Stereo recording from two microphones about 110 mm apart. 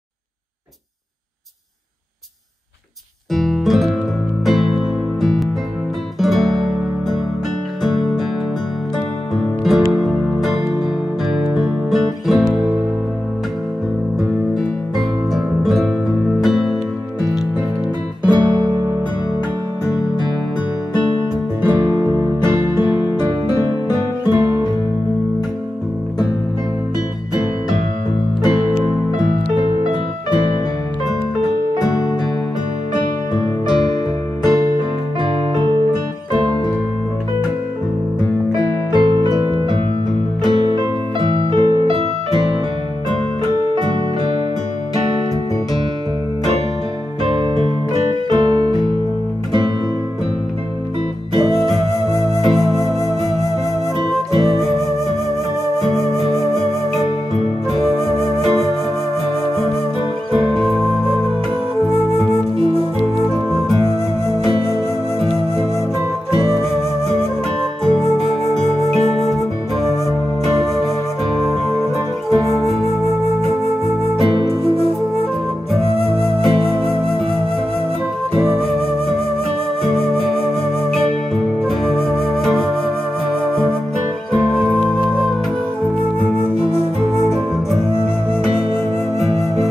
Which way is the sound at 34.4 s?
35° right (ahead or behind).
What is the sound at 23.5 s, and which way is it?
Music, 40° left (ahead or behind).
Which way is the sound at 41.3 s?
50° right (ahead or behind).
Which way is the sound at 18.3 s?
40° right (ahead or behind).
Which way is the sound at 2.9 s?
Centre (ahead or behind).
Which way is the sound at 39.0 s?
45° right (ahead or behind).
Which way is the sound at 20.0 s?
40° left (ahead or behind).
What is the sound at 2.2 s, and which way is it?
Vehicle, centre (ahead or behind).